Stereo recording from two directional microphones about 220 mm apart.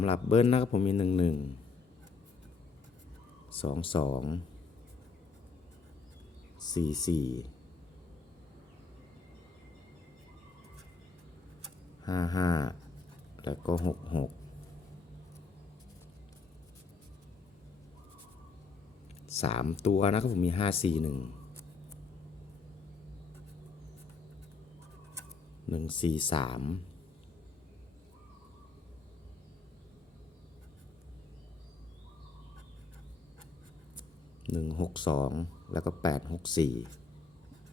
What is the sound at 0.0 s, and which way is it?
A man's voice, 25° left (ahead or behind).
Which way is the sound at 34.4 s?
25° left (ahead or behind).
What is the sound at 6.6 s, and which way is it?
Speech, 20° left (ahead or behind).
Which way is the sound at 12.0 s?
15° left (ahead or behind).